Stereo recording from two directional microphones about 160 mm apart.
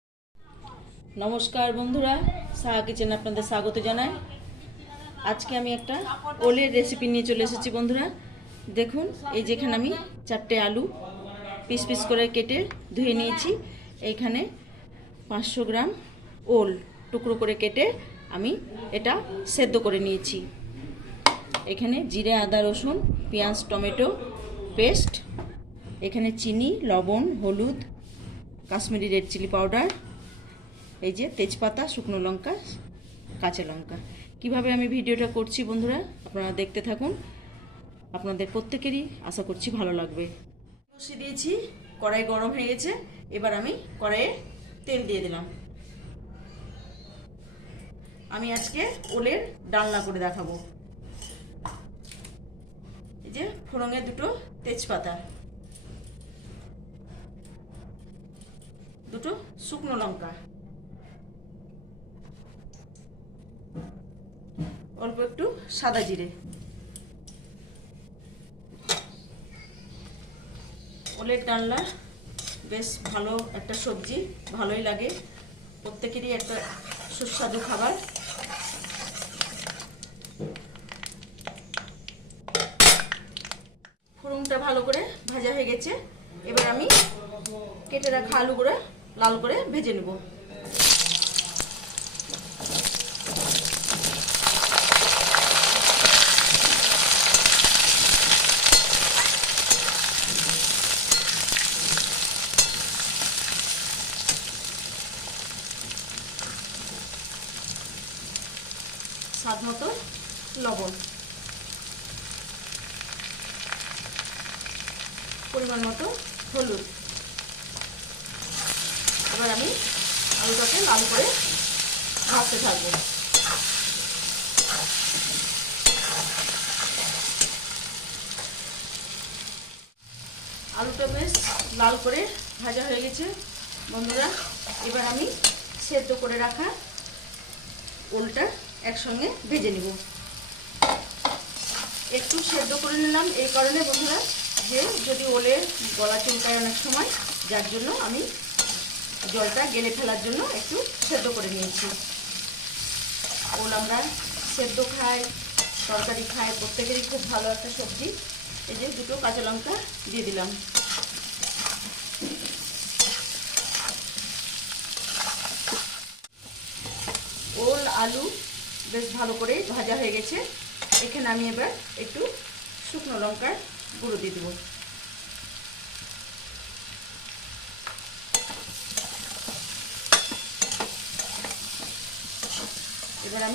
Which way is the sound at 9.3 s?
75° right (ahead or behind).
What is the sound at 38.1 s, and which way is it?
A woman's voice, 60° right (ahead or behind).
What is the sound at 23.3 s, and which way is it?
A woman's voice, 70° right (ahead or behind).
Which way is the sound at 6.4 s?
55° right (ahead or behind).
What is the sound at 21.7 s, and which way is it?
A woman's voice, 75° right (ahead or behind).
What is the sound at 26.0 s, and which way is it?
A woman's voice, 90° right.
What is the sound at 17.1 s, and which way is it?
A woman's voice, 60° right (ahead or behind).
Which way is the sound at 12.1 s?
70° right (ahead or behind).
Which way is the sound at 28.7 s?
85° right.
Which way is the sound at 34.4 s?
60° right (ahead or behind).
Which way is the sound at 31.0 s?
90° right.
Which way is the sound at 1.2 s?
50° right (ahead or behind).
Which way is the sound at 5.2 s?
40° right (ahead or behind).